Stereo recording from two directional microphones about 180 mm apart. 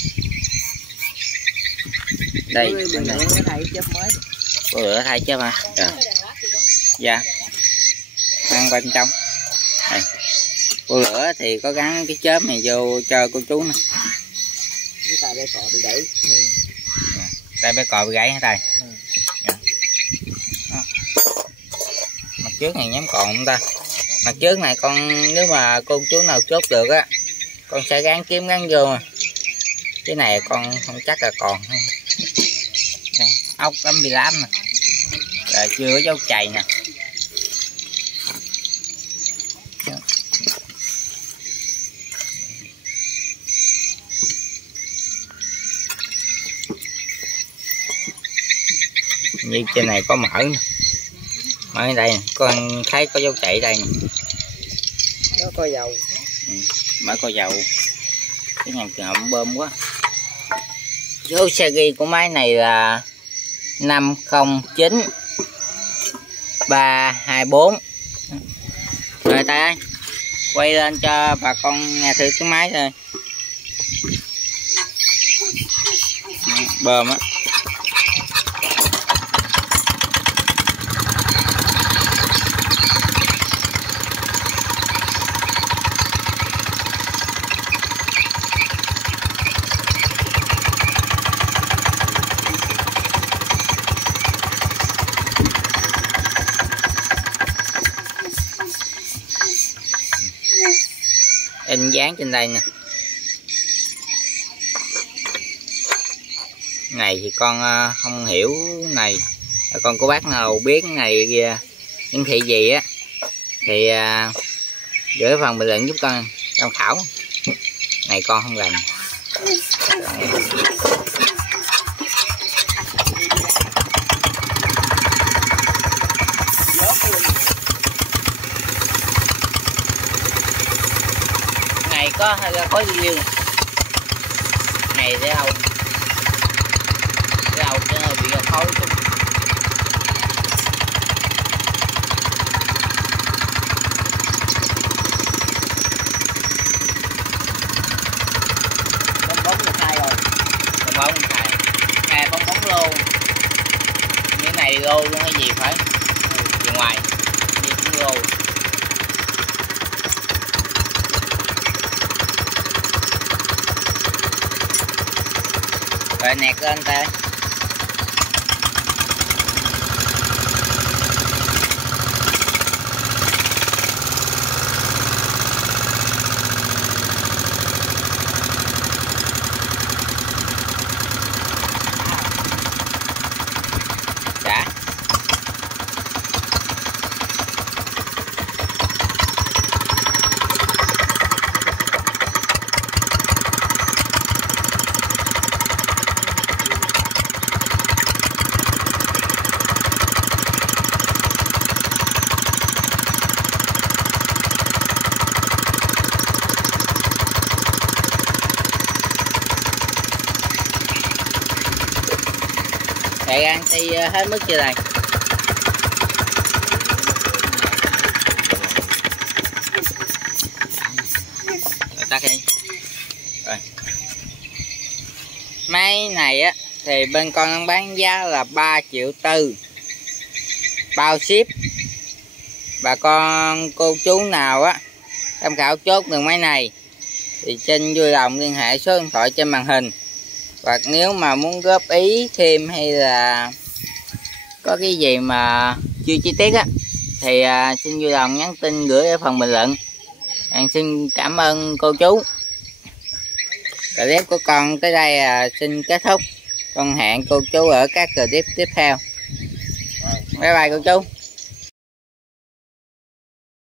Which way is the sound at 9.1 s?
60° left (ahead or behind).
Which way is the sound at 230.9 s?
5° left (ahead or behind).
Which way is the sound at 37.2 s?
50° left (ahead or behind).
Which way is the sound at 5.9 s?
60° left (ahead or behind).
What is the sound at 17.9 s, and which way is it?
Speech, 10° left (ahead or behind).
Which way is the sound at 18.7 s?
60° left (ahead or behind).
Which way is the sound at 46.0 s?
70° left (ahead or behind).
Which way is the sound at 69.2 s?
5° left (ahead or behind).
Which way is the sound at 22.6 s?
15° left (ahead or behind).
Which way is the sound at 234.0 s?
10° left (ahead or behind).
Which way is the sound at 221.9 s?
Centre (ahead or behind).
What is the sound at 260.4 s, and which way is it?
Speech, 5° right (ahead or behind).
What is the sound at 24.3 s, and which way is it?
Speech, 15° left (ahead or behind).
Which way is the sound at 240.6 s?
5° left (ahead or behind).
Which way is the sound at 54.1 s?
70° left (ahead or behind).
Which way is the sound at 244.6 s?
Centre (ahead or behind).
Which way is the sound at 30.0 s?
15° left (ahead or behind).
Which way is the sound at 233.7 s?
15° right (ahead or behind).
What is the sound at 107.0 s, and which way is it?
Speech, centre (ahead or behind).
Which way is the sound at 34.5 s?
55° left (ahead or behind).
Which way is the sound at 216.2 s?
15° left (ahead or behind).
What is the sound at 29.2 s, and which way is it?
Bird, 50° left (ahead or behind).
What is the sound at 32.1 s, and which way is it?
Bird, 50° left (ahead or behind).